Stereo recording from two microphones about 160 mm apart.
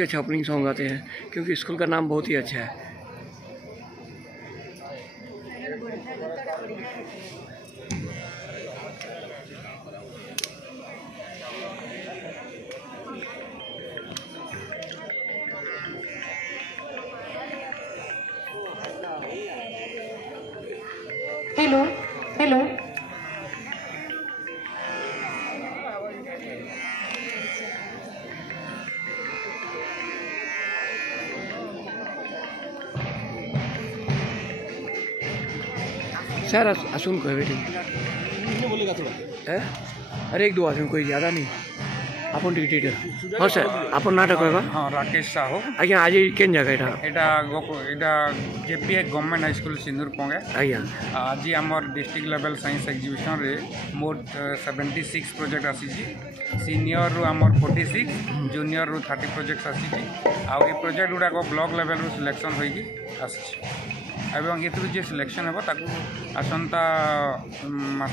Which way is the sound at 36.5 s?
30° left (ahead or behind).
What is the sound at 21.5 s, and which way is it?
Music, 45° left (ahead or behind).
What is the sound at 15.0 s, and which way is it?
Music, 30° right (ahead or behind).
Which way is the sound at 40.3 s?
10° left (ahead or behind).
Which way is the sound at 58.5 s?
10° left (ahead or behind).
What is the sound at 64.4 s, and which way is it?
A man's voice, 10° left (ahead or behind).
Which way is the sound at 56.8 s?
10° left (ahead or behind).